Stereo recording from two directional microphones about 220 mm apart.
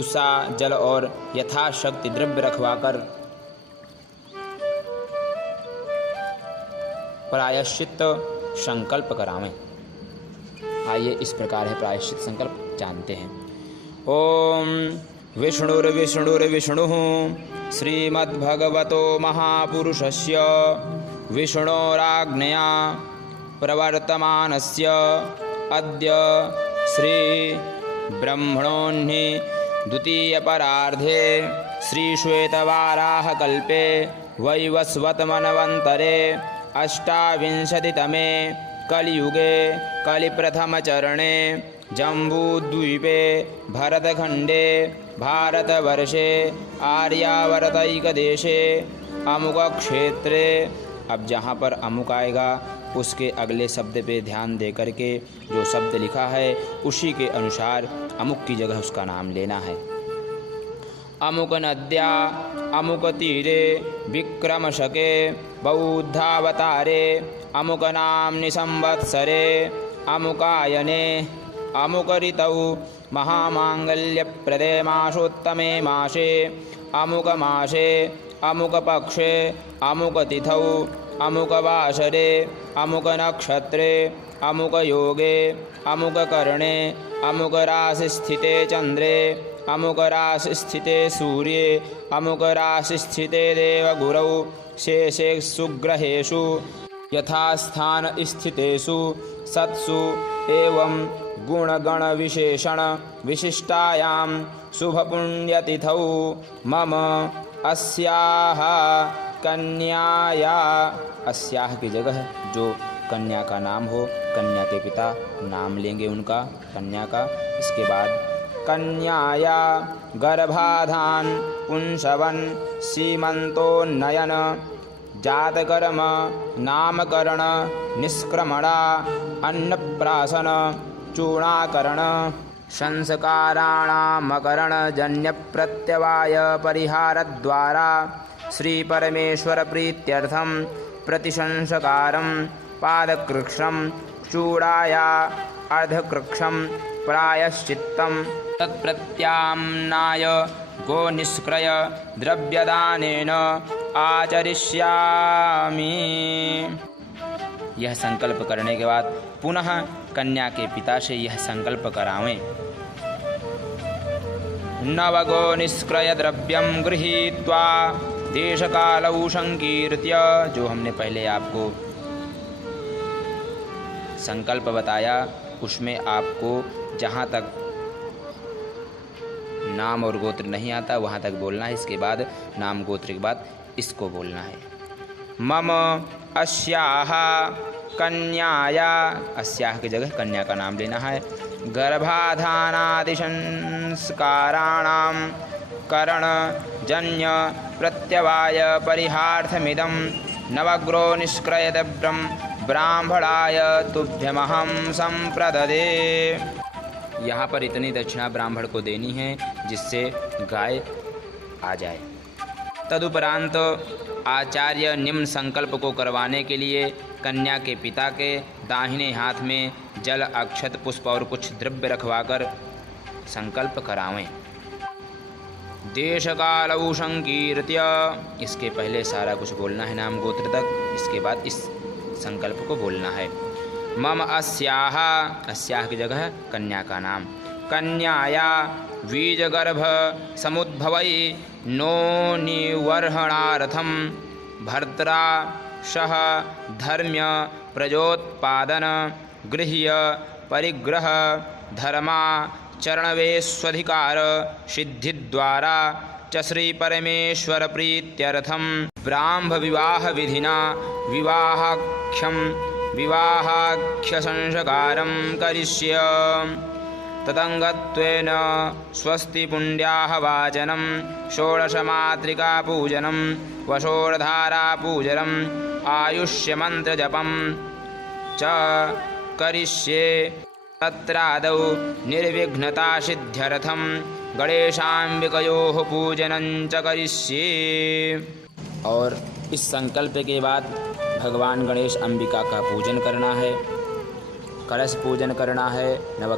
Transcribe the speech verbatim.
सा जल और यथाशक्ति द्रव्य रखवाकर प्रायश्चित संकल्प करावें। आइए इस प्रकार है प्रायश्चित संकल्प जानते हैं। ओम विष्णुर्विष्णुर्विष्णुः श्रीमद्भगवतो महापुरुषस्य विष्णोराज्ञया प्रवर्तमानस्य अद्य श्री ब्रह्मणोन्हि द्वितीयपरार्धे श्रीश्वेतवाराहकल्पे वैवस्वतमन्वन्तरे अष्टाविंशतितमे कलियुगे कलिप्रथमचरणे जम्बूद्वीपे भरतखण्डे भारतवर्षे आर्यावर्तैकदेशे अमुकक्षेत्रे। अब जहाँ पर अमुक आएगा उसके अगले शब्द पे ध्यान दे करके जो शब्द लिखा है उसी के अनुसार अमुक की जगह उसका नाम लेना है। अमुक नद्या अमुक तीरे विक्रमशके बौद्धावतारे अमुक नाम्नि संवत्सरे अमुकायने अमुक ऋतौ महामांगल्यप्रदे मासोत्तमे मासे अमुक मासे अमुक पक्षे अमुक तिथौ अमुक वासरे अमुक नक्षत्रे अमुक योगे अमुक कर्णे अमुक राशि स्थिते चंद्रे अमुक राशि स्थिते सूर्ये अमुक राशि स्थिते देवगुरौ शेषेषु ग्रहेषु यथास्थान स्थितेषु सत्सु एवं गुणगण विशेषण विशिष्टायां शुभपुण्यतिथौ मम अस्याः कन्याया। अस्याह की जगह जो कन्या का नाम हो कन्या के पिता नाम लेंगे उनका कन्या का। इसके बाद कन्याया गर्भाधान पुंसवन सीमंतोन्नयन जातकर्म नामकरण निष्क्रमणा अन्नप्राशन चूर्णाकरण संस्काराणामकरण जन्य प्रत्यवाय परिहार द्वारा श्री परमेश्वर प्रीत्यर्थम प्रतिसंस्कारं पादकृक्षं चूड़ाया अर्धकृक्षं प्रायश्चित्तं तत्प्रत्याम्नाय गोनिष्क्रय द्रव्यदानेन आचरिष्यामि। यह संकल्प करने के बाद पुनः कन्या के पिता से यह संकल्प करावें। नवगो निष्क्रय द्रव्यं गृहीत्वा देशकालौ संकीर्त्य, जो हमने पहले आपको संकल्प बताया उसमें आपको जहाँ तक नाम और गोत्र नहीं आता वहाँ तक बोलना है। इसके बाद नाम गोत्र के बाद इसको बोलना है। मम अस्याः कन्याया, अस्याः की जगह कन्या का नाम लेना है। गर्भाधानादि संस्काराणां करण जन्य प्रत्यवाय परिहार्थमिदं नवग्रो निष्क्रयद्रव्यं ब्राह्मणाय तुभ्यमहं संप्रददे। यहाँ पर इतनी दक्षिणा ब्राह्मण को देनी है जिससे गाय आ जाए। तदुपरांत आचार्य निम्न संकल्प को करवाने के लिए कन्या के पिता के दाहिने हाथ में जल अक्षत पुष्प और कुछ द्रव्य रखवाकर संकल्प करावें। देशकालौ संकीर्त्य, इसके पहले सारा कुछ बोलना है नाम गोत्र तक। इसके बाद इस संकल्प को बोलना है। मम अस्याः, अस्याः की जगह कन्या का नाम। कन्याया बीजगर्भ समुद्भवै नो निवर्हणार्थं भर्त्रा सह धर्म्य प्रजोत्पादन गृह्य परिग्रह धर्मा चरणवेस्वधिकार सिद्धि द्वारा च श्री परमेश्वर प्रीत्यर्थम ब्राह्म विवाह विधिना विवाहाख्यम विवाहाख्य संस्कारं करिष्य। तदंगत्वेन स्वस्ति पुण्याः वाचनं षोडशमातृका पूजनं वषोर्धारा पूजनम् आयुष्यमंत्र जपं च करिष्ये। तत्रादौ निर्विघ्नता सिद्ध्यर्थं गणेशाम्बिकयोः पूजनं च करिष्ये। और इस संकल्प के बाद भगवान गणेश अंबिका का पूजन करना है, कलश पूजन करना है, नव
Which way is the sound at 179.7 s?
Centre (ahead or behind).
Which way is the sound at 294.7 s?
15° left (ahead or behind).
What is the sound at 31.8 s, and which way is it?
A man's voice, 30° left (ahead or behind).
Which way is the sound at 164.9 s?
Centre (ahead or behind).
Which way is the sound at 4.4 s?
Centre (ahead or behind).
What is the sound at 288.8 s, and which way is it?
Speech, 15° left (ahead or behind).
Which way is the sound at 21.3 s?
25° left (ahead or behind).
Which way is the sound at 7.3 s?
20° left (ahead or behind).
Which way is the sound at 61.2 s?
25° left (ahead or behind).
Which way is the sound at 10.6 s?
Centre (ahead or behind).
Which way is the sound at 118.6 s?
15° left (ahead or behind).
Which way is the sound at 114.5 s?
20° left (ahead or behind).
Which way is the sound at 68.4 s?
30° left (ahead or behind).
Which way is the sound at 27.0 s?
30° left (ahead or behind).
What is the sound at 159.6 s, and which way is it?
Speech, centre (ahead or behind).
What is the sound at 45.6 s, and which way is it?
A man's voice, 25° left (ahead or behind).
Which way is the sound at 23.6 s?
30° left (ahead or behind).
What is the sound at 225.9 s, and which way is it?
A man's voice, 5° left (ahead or behind).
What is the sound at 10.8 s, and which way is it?
Speech, 20° left (ahead or behind).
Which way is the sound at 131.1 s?
20° left (ahead or behind).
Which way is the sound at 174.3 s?
5° right (ahead or behind).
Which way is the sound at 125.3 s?
15° left (ahead or behind).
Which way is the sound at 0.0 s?
25° left (ahead or behind).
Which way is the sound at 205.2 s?
5° right (ahead or behind).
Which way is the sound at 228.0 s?
5° left (ahead or behind).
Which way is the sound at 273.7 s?
5° left (ahead or behind).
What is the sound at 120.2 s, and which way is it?
Speech, 20° left (ahead or behind).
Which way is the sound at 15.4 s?
25° left (ahead or behind).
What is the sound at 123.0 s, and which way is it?
Mantra, 15° left (ahead or behind).